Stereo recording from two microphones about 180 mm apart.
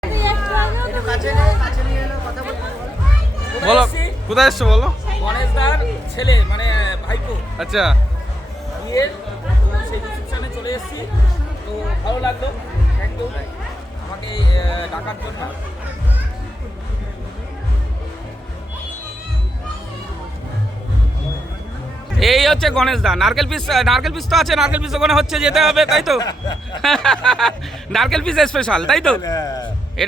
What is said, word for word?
বলো কোথায় এসছো বলো? গণেশদার ছেলে মানে ভাইপো। আচ্ছা বিয়ের সেই রিসেপশনে চলে এসেছি, তো ভালো লাগলো। থ্যাংক ইউ আমাকে ডাকার জন্য। এই হচ্ছে গণেশদা। নারকেল পিস, নারকেল পিস তো আছে, নারকেল পিস ওখানে হচ্ছে, যেতে হবে তাই তো? নারকেল পিস স্পেশাল তাই তো?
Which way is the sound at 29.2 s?
20° left (ahead or behind).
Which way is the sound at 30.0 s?
Centre (ahead or behind).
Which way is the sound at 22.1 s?
Centre (ahead or behind).